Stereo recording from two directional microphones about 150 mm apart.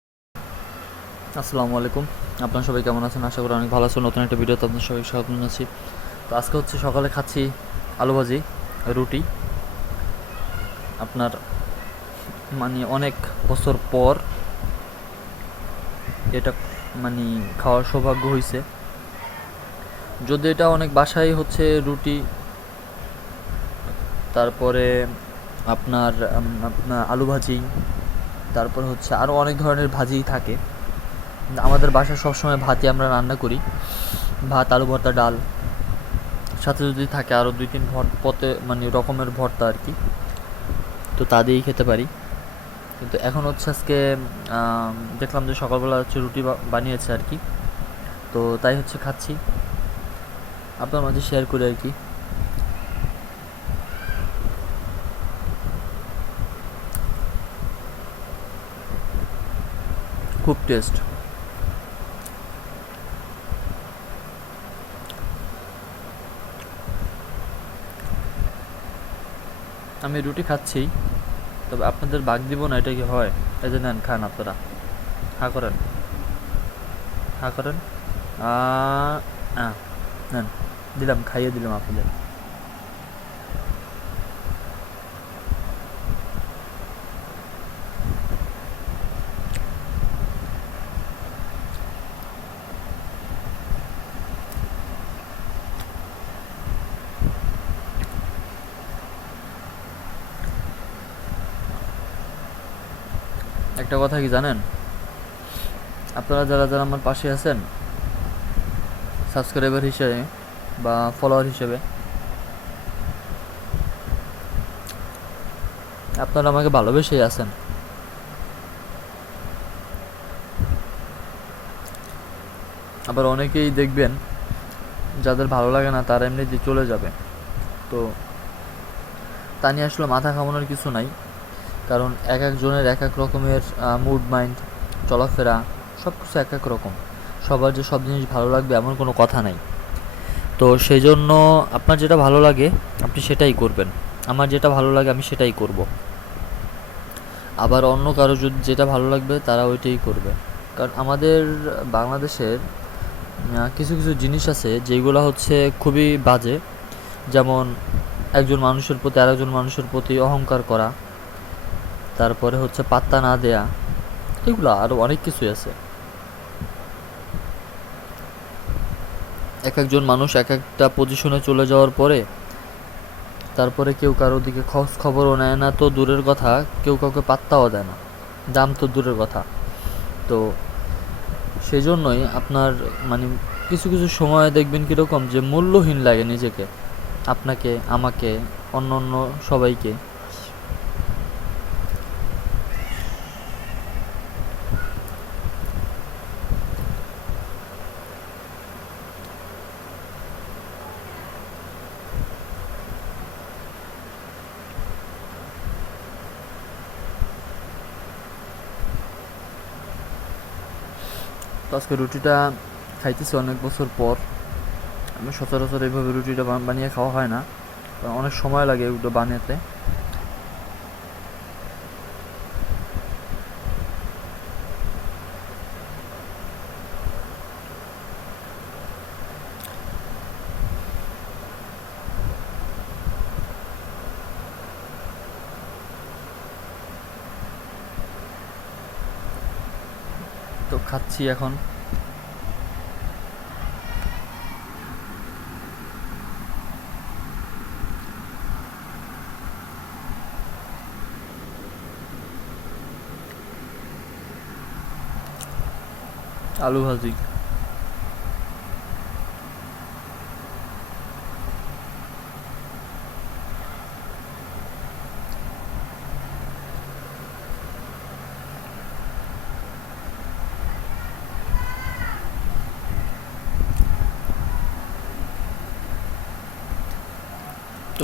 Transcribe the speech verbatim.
আসসালামু আলাইকুম, আপনারা সবাই কেমন আছেন? আশা করি অনেক ভালো আছেন। নতুন একটা ভিডিওতে আপনাদের সবাই স্বাগত জানাচ্ছি। তো আজকে হচ্ছে সকালে খাচ্ছি আলু ভাজি, রুটি। আপনার মানে অনেক বছর পর এটা মানে খাওয়ার সৌভাগ্য হয়েছে। যদি এটা অনেক বাসায় হচ্ছে রুটি, তারপরে আপনার আপনার আলু ভাজি, তারপর হচ্ছে আরও অনেক ধরনের ভাজি থাকে। আমাদের বাসায় সবসময় ভাতই আমরা রান্না করি, ভাত, আলু ভর্তা, ডাল, সাথে যদি থাকে আরও দুই তিন পথে মানে রকমের ভর্তা আর কি, তো তা দিয়েই খেতে পারি। কিন্তু এখন হচ্ছে আজকে দেখলাম যে সকালবেলা হচ্ছে রুটি বানিয়েছে আর কি, তো তাই হচ্ছে খাচ্ছি, আপনার মাঝে শেয়ার করি আর কি। খুব টেস্ট। আমি রুটি খাচ্ছি, তবে আপনাদের ভাগ দিব না, এটা কি হয়? এই যে নেন, খান আপনারা, হা করেন, হা করেন, নেন, দিলাম, খাইয়ে দিলাম আপনাদের। একটা কথা কি জানেন, আপনারা যারা যারা আমার পাশে আছেন সাবস্ক্রাইবার হিসেবে বা ফলোয়ার হিসেবে, আপনারা আমাকে ভালোবেসেই আছেন। আবার অনেকেই দেখবেন যাদের ভালো লাগে না তারা এমনিতে চলে যাবে, তো তা নিয়ে আসলে মাথা ঘামানোর কিছু নাই, কারণ এক একজনের এক এক রকমের মুড, মাইন্ড, চলাফেরা সব কিছু এক এক রকম। সবার যে সব জিনিস ভালো লাগবে এমন কোনো কথা নাই। তো সেই জন্য আপনার যেটা ভালো লাগে আপনি সেটাই করবেন, আমার যেটা ভালো লাগে আমি সেটাই করব। আবার অন্য কারো যদি যেটা ভালো লাগবে তারা ওইটাই করবে। কারণ আমাদের বাংলাদেশের কিছু কিছু জিনিস আছে যেগুলো হচ্ছে খুবই বাজে, যেমন একজন মানুষের প্রতি আরেকজন মানুষের প্রতি অহংকার করা, তারপরে হচ্ছে পাত্তা না দেয়া, এগুলো আরও অনেক কিছুই আছে। এক একজন মানুষ এক একটা পজিশনে চলে যাওয়ার পরে তারপরে কেউ কারো দিকে খোঁজ খবরও নেয় না, তো দূরের কথা কেউ কাউকে পাত্তাও দেয় না, দাম তো দূরের কথা। তো সেই জন্যই আপনার মানে কিছু কিছু সময় দেখবেন কীরকম যে মূল্যহীন লাগে নিজেকে, আপনাকে, আমাকে, অন্য অন্য সবাইকে। তো আজকে রুটিটা খাইতেছি অনেক বছর পর। আমি সচরাচর এইভাবে রুটিটা বানিয়ে খাওয়া হয় না, অনেক সময় লাগে ওটা বানাতে। তো খাচ্ছি এখন। আলু ভাজি,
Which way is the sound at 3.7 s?
50° left (ahead or behind).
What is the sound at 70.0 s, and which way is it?
Speech, centre (ahead or behind).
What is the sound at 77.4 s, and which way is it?
Speech, 10° left (ahead or behind).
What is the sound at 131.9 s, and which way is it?
Speech, 25° left (ahead or behind).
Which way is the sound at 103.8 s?
5° left (ahead or behind).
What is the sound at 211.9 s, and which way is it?
Speech, 15° left (ahead or behind).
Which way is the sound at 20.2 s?
Centre (ahead or behind).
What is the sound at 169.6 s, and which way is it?
Speech, 35° left (ahead or behind).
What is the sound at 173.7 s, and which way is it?
Speech, 25° left (ahead or behind).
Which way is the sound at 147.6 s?
40° left (ahead or behind).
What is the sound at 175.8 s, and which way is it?
Speech, 45° left (ahead or behind).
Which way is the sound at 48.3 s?
20° left (ahead or behind).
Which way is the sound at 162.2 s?
35° left (ahead or behind).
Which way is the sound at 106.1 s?
15° left (ahead or behind).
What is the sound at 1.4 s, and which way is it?
Speech, 20° left (ahead or behind).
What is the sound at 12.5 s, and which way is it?
Speech, 10° left (ahead or behind).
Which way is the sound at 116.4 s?
35° left (ahead or behind).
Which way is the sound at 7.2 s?
5° left (ahead or behind).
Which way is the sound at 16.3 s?
10° left (ahead or behind).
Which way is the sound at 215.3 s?
15° left (ahead or behind).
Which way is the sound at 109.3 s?
5° left (ahead or behind).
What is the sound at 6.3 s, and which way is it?
Speech, 10° left (ahead or behind).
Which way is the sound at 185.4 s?
35° left (ahead or behind).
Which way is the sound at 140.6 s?
65° left (ahead or behind).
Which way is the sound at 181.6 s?
25° left (ahead or behind).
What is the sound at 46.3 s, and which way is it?
Speech, 10° left (ahead or behind).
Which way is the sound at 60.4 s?
15° left (ahead or behind).